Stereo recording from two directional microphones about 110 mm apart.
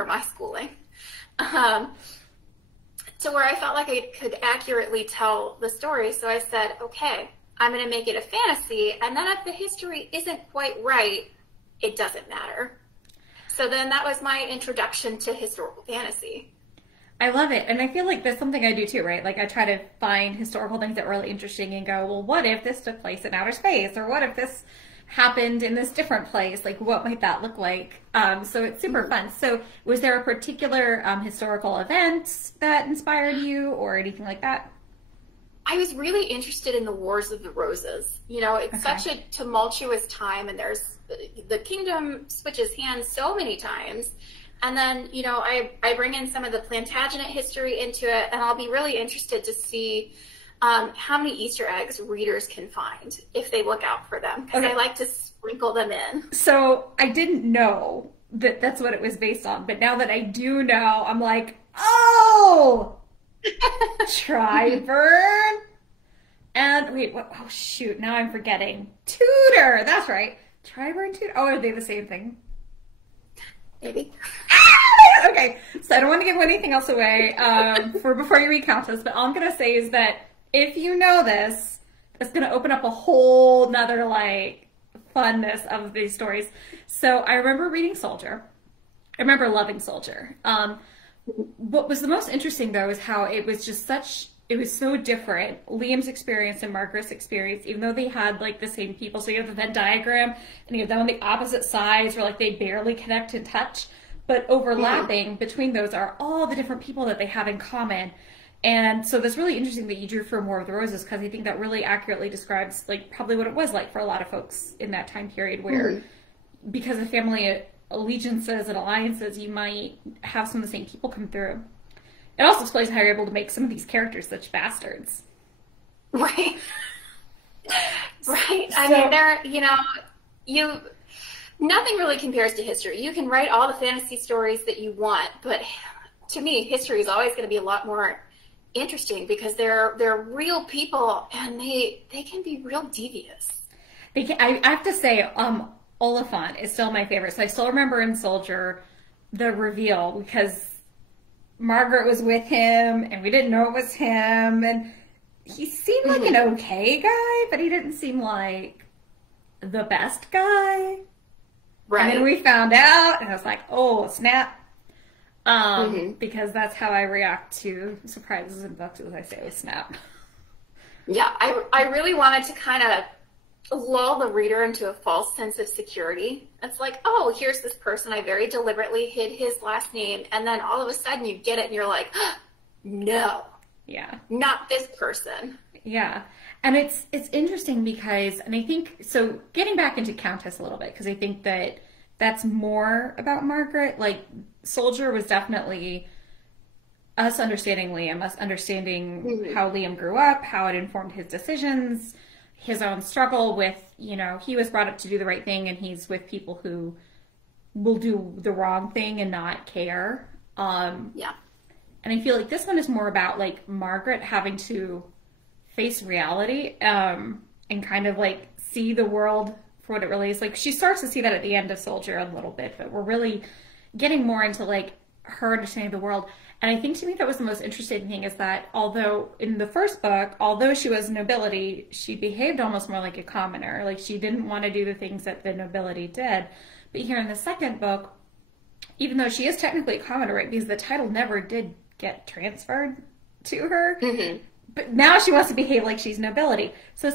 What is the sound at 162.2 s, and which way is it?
A woman's voice, 20° right (ahead or behind).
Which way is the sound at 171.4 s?
5° right (ahead or behind).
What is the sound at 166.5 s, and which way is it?
A woman's voice, 20° right (ahead or behind).